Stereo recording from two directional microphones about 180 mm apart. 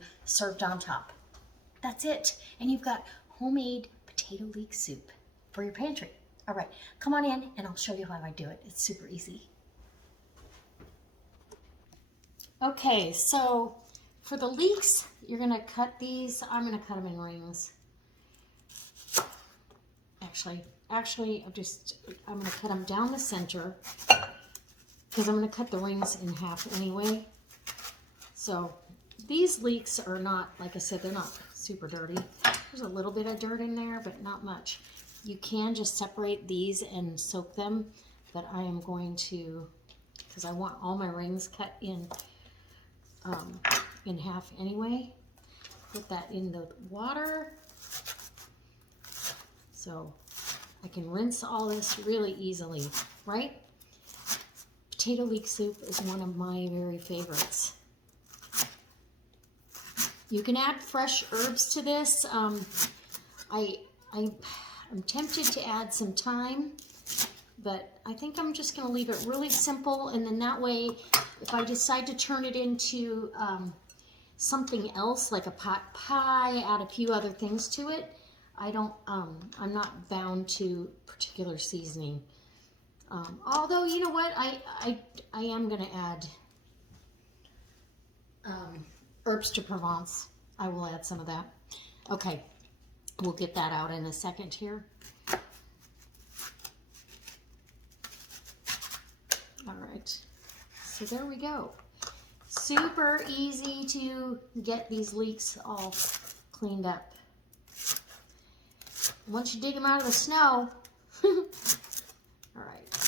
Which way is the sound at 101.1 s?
25° left (ahead or behind).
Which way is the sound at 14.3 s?
30° left (ahead or behind).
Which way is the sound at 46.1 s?
25° left (ahead or behind).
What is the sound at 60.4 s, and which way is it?
Speech, 25° left (ahead or behind).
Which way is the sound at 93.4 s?
25° left (ahead or behind).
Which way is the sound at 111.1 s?
25° left (ahead or behind).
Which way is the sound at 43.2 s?
15° left (ahead or behind).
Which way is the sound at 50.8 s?
25° left (ahead or behind).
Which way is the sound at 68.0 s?
25° left (ahead or behind).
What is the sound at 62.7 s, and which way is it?
Shuffling cards, 15° left (ahead or behind).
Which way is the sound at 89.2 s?
35° left (ahead or behind).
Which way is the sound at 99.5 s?
25° left (ahead or behind).